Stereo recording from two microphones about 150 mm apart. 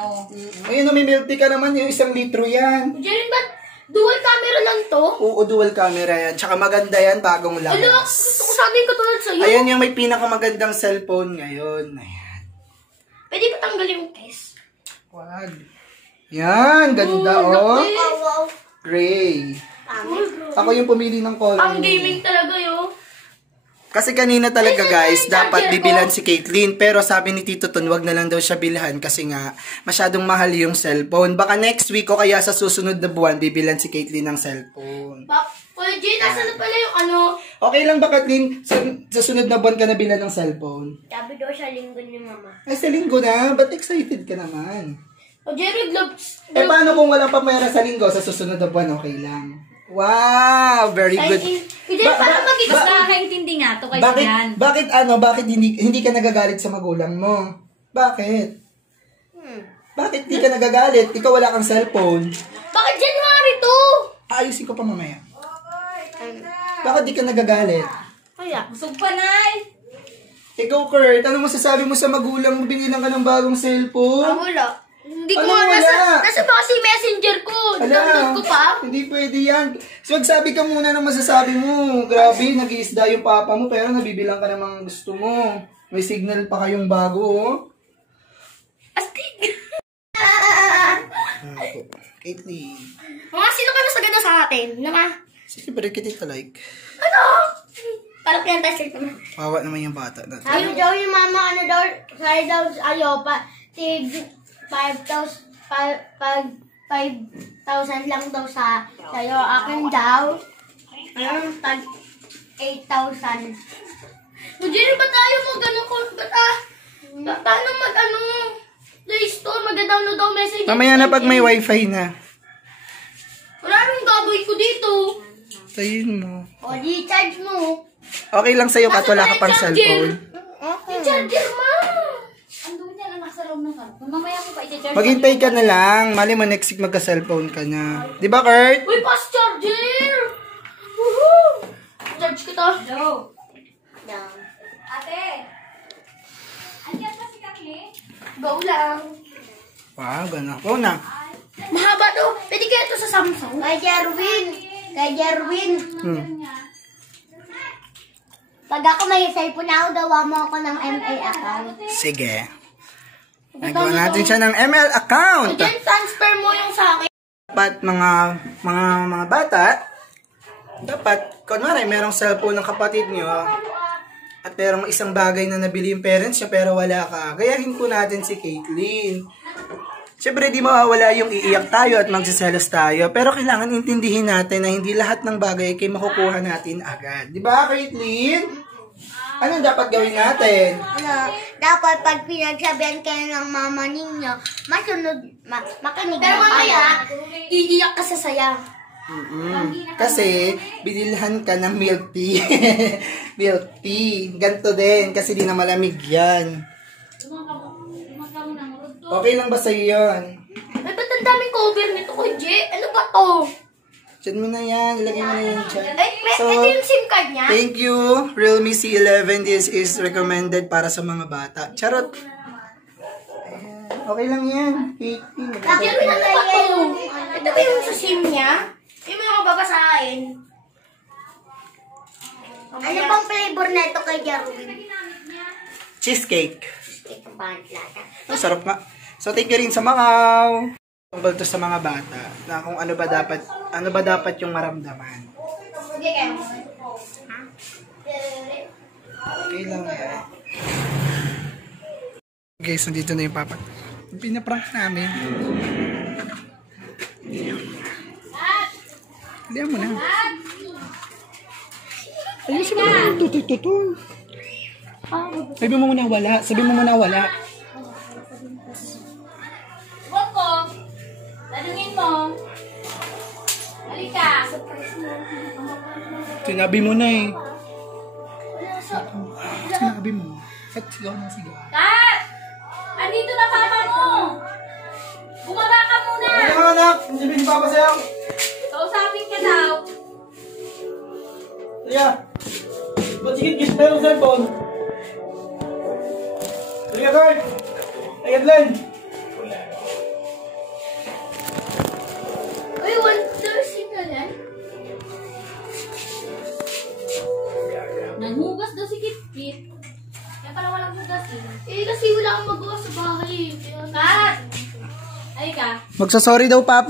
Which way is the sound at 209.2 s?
40° right (ahead or behind).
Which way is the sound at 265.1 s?
35° left (ahead or behind).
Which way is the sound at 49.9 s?
30° right (ahead or behind).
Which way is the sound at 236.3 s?
5° right (ahead or behind).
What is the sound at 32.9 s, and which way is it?
Speech, 15° right (ahead or behind).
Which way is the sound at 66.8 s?
35° right (ahead or behind).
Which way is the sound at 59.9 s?
40° right (ahead or behind).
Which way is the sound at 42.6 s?
40° right (ahead or behind).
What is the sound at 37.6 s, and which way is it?
Speech, 45° right (ahead or behind).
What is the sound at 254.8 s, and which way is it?
Speech, 25° left (ahead or behind).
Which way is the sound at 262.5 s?
55° left (ahead or behind).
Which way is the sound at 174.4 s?
5° left (ahead or behind).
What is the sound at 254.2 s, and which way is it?
A woman's voice, 40° left (ahead or behind).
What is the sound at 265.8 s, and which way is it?
Speech, 60° left (ahead or behind).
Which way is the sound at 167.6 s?
Centre (ahead or behind).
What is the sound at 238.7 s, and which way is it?
A man's voice, centre (ahead or behind).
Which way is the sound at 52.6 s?
30° right (ahead or behind).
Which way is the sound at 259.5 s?
30° left (ahead or behind).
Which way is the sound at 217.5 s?
15° right (ahead or behind).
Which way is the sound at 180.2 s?
15° left (ahead or behind).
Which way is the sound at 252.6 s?
Centre (ahead or behind).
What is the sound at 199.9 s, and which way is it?
A woman's voice, 20° right (ahead or behind).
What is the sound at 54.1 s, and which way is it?
Speech, 35° right (ahead or behind).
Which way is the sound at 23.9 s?
Centre (ahead or behind).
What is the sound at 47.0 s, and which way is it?
Speech, 35° right (ahead or behind).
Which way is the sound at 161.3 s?
15° left (ahead or behind).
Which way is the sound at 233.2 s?
5° right (ahead or behind).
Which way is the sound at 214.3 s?
25° right (ahead or behind).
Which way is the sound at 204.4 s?
20° right (ahead or behind).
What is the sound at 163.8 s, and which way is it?
Speech, 5° left (ahead or behind).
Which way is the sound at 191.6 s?
Centre (ahead or behind).